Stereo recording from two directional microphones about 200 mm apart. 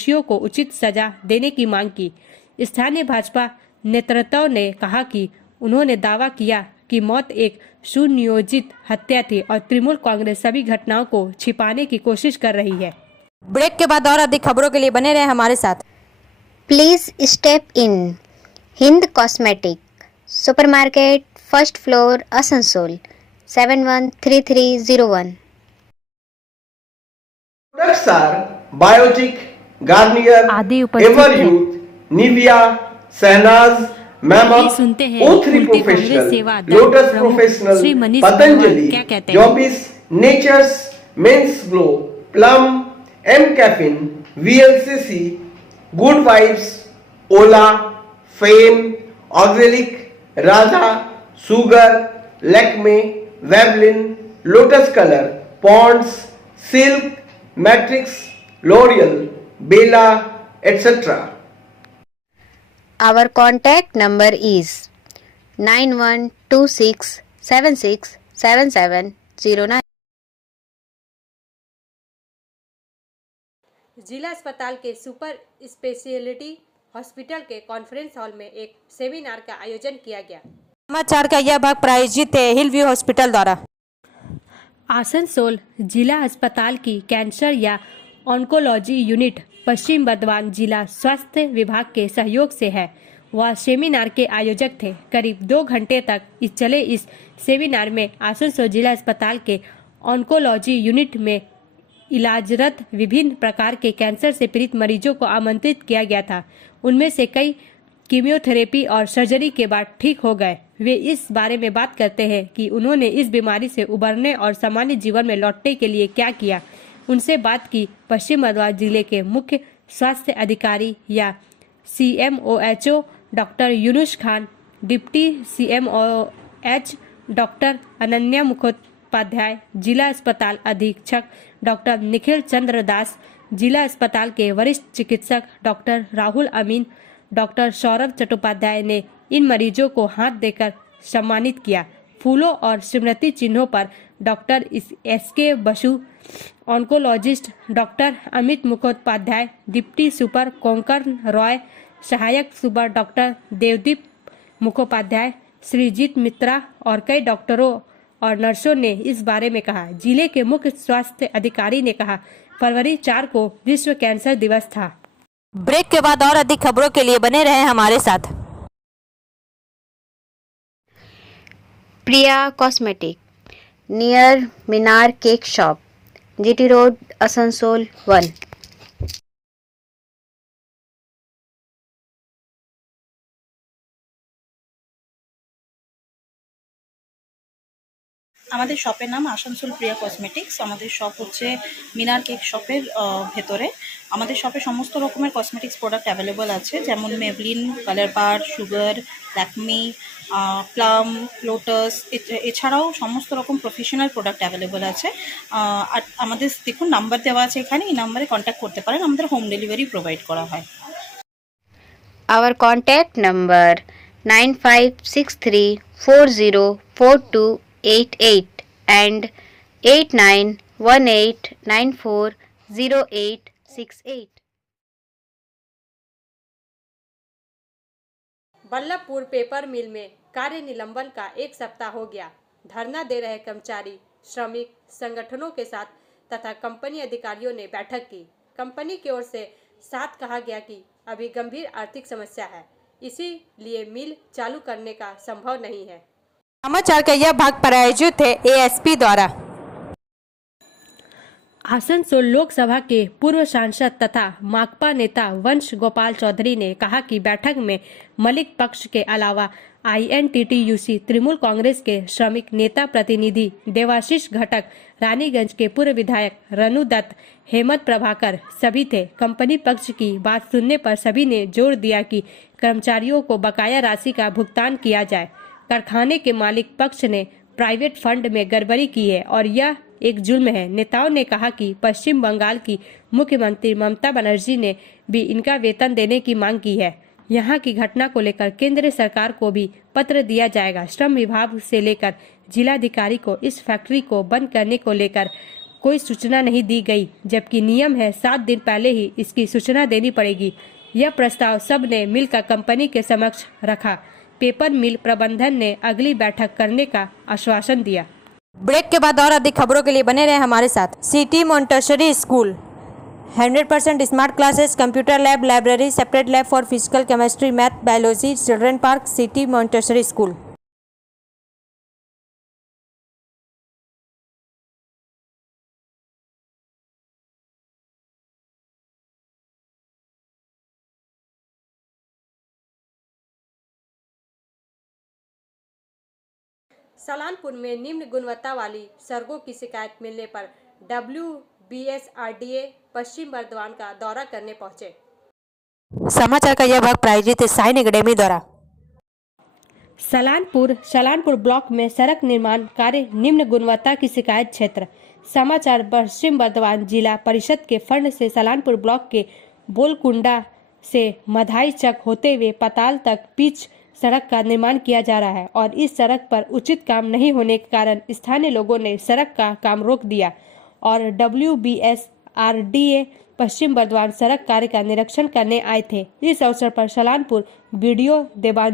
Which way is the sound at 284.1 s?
40° left (ahead or behind).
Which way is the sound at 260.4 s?
40° left (ahead or behind).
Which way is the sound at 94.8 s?
40° left (ahead or behind).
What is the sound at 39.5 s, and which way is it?
A woman's voice, 5° right (ahead or behind).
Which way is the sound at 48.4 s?
Centre (ahead or behind).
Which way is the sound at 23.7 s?
Centre (ahead or behind).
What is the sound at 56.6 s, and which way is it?
A man's voice, 5° right (ahead or behind).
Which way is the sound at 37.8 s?
50° left (ahead or behind).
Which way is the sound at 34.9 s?
50° left (ahead or behind).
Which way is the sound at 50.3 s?
5° right (ahead or behind).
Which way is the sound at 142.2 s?
35° left (ahead or behind).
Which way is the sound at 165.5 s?
Centre (ahead or behind).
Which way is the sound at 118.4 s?
40° left (ahead or behind).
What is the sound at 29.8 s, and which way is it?
A woman's voice, 5° right (ahead or behind).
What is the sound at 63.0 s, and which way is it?
Speech, 25° left (ahead or behind).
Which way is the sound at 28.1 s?
5° right (ahead or behind).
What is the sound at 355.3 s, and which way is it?
A woman's voice, 35° left (ahead or behind).